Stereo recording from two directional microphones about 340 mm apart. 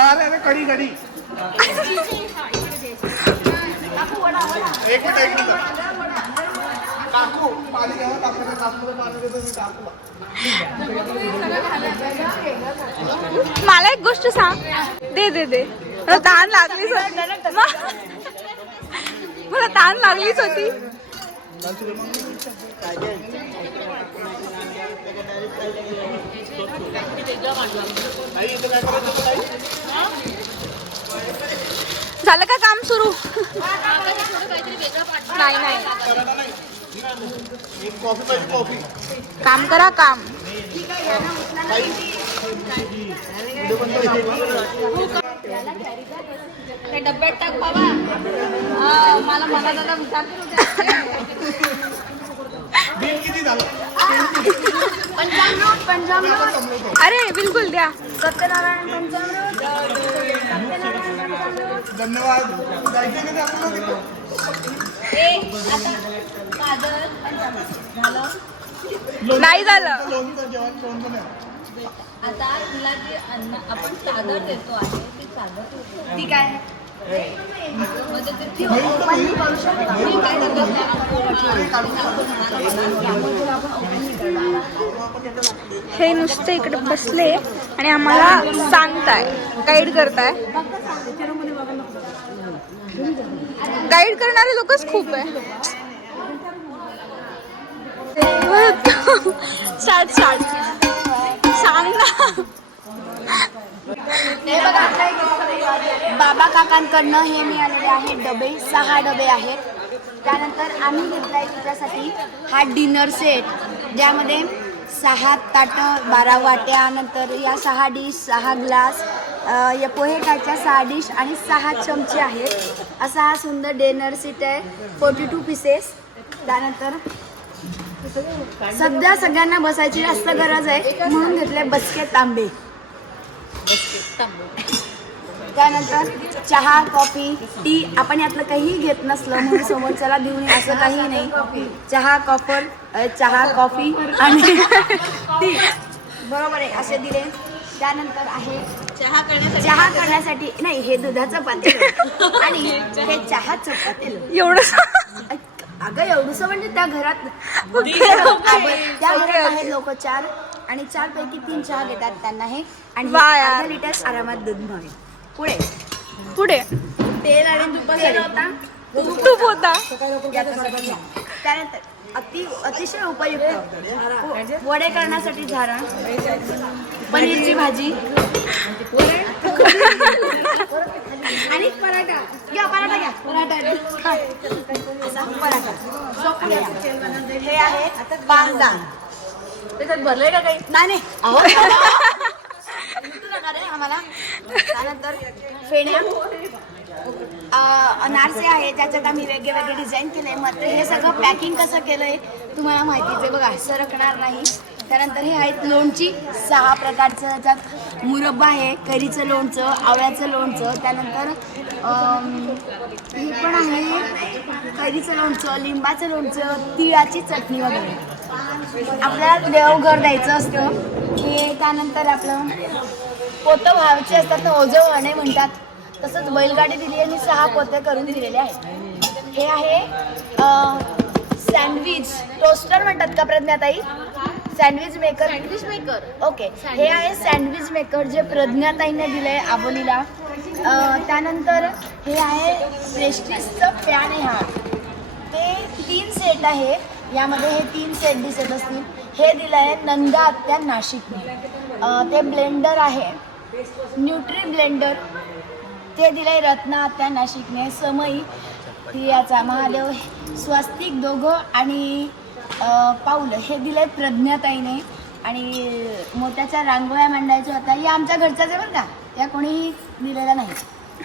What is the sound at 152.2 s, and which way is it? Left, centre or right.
A woman's voice, centre.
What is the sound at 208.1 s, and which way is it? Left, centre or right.
A woman's voice, centre.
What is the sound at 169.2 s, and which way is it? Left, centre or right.
A woman's voice, centre.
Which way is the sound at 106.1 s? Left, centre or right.
Centre.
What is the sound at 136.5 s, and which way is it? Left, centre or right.
A woman's voice, centre.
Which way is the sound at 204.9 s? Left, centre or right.
Right.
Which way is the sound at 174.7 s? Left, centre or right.
Centre.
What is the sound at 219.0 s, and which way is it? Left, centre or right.
A woman's voice, centre.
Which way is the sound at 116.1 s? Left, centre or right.
Centre.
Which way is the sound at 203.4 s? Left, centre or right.
Right.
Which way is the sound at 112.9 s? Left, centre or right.
Right.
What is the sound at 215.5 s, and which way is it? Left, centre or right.
A woman's voice, centre.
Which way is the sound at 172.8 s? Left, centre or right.
Centre.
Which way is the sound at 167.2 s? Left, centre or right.
Left.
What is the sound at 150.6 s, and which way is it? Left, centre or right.
A woman's voice, centre.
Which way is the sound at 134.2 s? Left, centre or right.
Centre.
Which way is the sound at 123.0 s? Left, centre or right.
Centre.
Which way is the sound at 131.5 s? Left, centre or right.
Centre.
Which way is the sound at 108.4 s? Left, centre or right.
Centre.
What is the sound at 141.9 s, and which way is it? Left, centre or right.
A woman's voice, centre.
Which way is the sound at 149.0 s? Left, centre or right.
Centre.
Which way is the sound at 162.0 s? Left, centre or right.
Centre.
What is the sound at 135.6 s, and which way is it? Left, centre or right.
A woman's voice, centre.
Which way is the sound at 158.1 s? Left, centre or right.
Centre.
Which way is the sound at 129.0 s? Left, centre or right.
Centre.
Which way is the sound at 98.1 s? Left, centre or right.
Centre.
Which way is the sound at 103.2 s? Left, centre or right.
Centre.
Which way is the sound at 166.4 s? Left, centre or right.
Centre.